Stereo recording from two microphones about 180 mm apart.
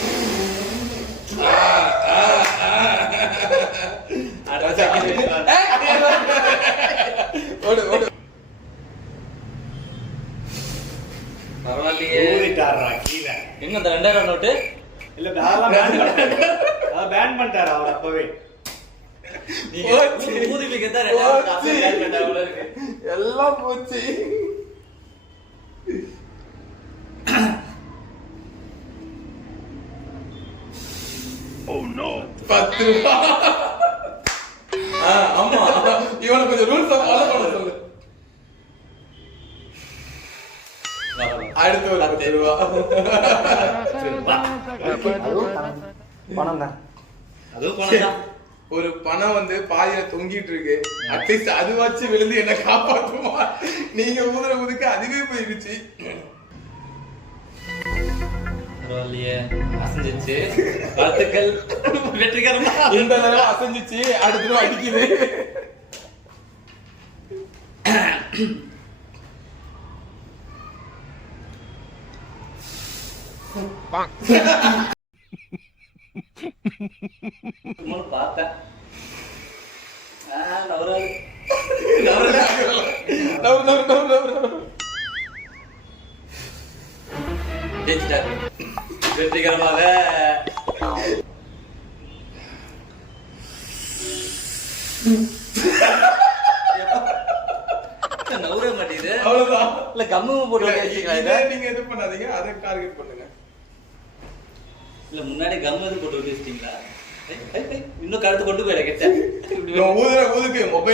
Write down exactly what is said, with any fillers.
எங்க அந்த ரெண்டாயிரம் நோட்டு இல்ல பேன் பண்ணிட்டாரு அவர் அப்பவே. எல்லாம் போச்சு. பத்து ரூபா. ஆமா இவனை கொஞ்சம் ரூல்ஸ் ஃபாலோ பண்ண சொல்லு. அடுத்து ஒரு பத்து ரூபா பணம் தான். அதுவும் பணம் தான். ஒரு பணம் வந்து பாதியில தொங்கிட்டு இருக்கு. அட்லீஸ்ட் அது வச்சு விழுந்து என்ன காப்பாற்றுமா? நீங்க ஊதுற ஊதுக்கு அதுவே போயிருச்சு. அசஞ்சிச்சு. வாழ்த்துக்கள். வெற்றிகரமா இந்த தடவை அசஞ்சிச்சு. அடுத்த தடவை அடிக்குது. பார்த்தேன் வெற்றிகரமாக நவுற மாட்டேங்குது. அவ்வளவுதான். இல்ல கம்மு போட்டு நீங்க எது பண்ணாதீங்க, அதை டார்கெட் பண்ணுங்க. இல்ல முன்னாடி கம் எது போட்டு வச்சிட்டீங்களா? இன்னும் கழுத்து கொண்டு போயிட கேட்டேன். ஊதுற ஊதுக்கு மொபைல்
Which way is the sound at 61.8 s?
50° right (ahead or behind).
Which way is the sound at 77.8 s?
50° right (ahead or behind).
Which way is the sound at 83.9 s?
25° right (ahead or behind).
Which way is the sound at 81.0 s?
Centre (ahead or behind).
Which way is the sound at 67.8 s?
60° right (ahead or behind).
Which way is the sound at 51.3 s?
60° right (ahead or behind).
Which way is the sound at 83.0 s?
40° right (ahead or behind).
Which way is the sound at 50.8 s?
Centre (ahead or behind).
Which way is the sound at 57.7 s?
Centre (ahead or behind).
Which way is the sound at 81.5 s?
50° right (ahead or behind).